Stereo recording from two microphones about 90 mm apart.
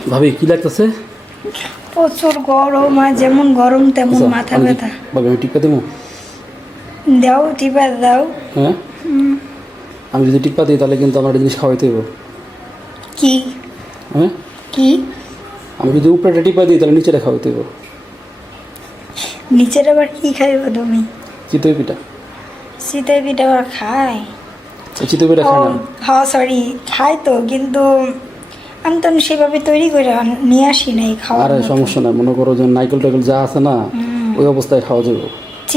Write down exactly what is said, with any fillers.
ভাবি কি লাগতেছে? প্রচুর গরম, আর যেমন গরম তেমন মাথা ব্যথা। ভাবি আমি টিপা দেবো? দাও, টিপা দাও। হ্যাঁ, আমি যদি টিপা দিই তাহলে কিন্তু আমার জিনিস খাওয়াইতে হবে। কি? হ্যাঁ কি? আমি যদি উপরে টিপা দিই তাহলে নিচেটা খাওয়াইতে হবে। নিচের আবার কি খাইব তুমি? চিতই পিঠা। চিতই পিঠা আবার খায়? চিতই পিঠা খায় না? হ্যাঁ সরি, খাই তো, কিন্তু আমি তো সেভাবে তৈরি করে নিয়ে আসি নাই খাওয়া। আরে সমস্যা নাই, মনে করো যে নাইকেল টাইকেল যা আছে না ওই অবস্থায় খাওয়া যাবে।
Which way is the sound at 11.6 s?
25° right (ahead or behind).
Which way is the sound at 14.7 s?
5° left (ahead or behind).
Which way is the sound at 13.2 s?
10° left (ahead or behind).